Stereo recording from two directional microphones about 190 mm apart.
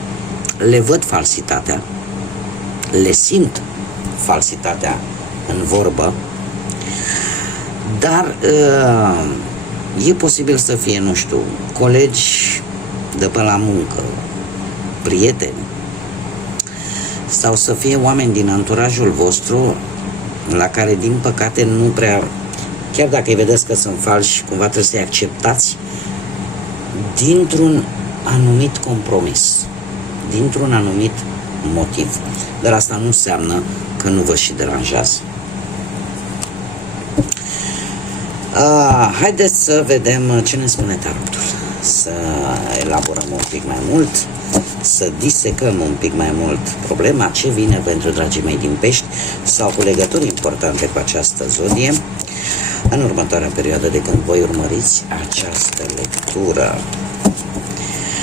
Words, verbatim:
le văd falsitatea, le simt falsitatea în vorbă, dar e posibil să fie, nu știu, colegi de pe la muncă, prieteni, sau să fie oameni din anturajul vostru la care, din păcate, nu prea, chiar dacă îi vedeți că sunt falși, cumva trebuie să-i acceptați dintr-un anumit compromis, dintr-un anumit motiv. Dar asta nu înseamnă că nu vă și deranjează. Uh, haideți să vedem ce ne spune tarotul. Să elaborăm un pic mai mult, să disecăm un pic mai mult problema, ce vine pentru dragii mei din Pești sau cu legături importante cu această zodie în următoarea perioadă de când voi urmăriți această lectură.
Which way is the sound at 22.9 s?
35° right (ahead or behind).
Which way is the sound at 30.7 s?
40° right (ahead or behind).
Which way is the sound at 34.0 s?
50° right (ahead or behind).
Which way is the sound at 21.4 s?
45° right (ahead or behind).